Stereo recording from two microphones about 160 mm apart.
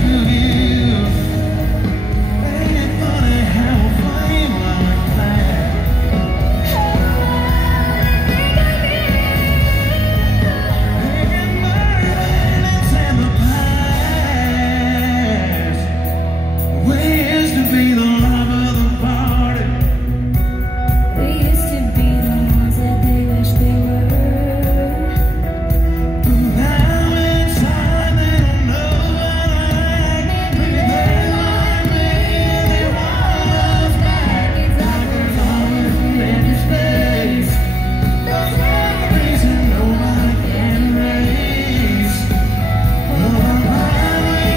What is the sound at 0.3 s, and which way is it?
Music, 20° left (ahead or behind).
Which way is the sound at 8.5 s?
20° left (ahead or behind).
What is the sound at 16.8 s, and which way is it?
Music, 20° left (ahead or behind).